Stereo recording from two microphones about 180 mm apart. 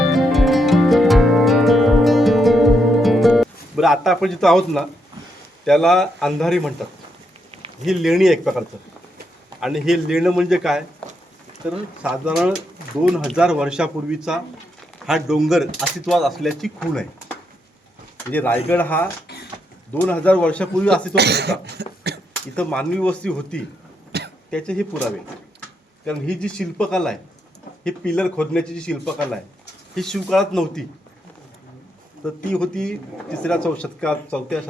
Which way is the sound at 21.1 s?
70° right (ahead or behind).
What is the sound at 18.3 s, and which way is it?
Speech, 10° left (ahead or behind).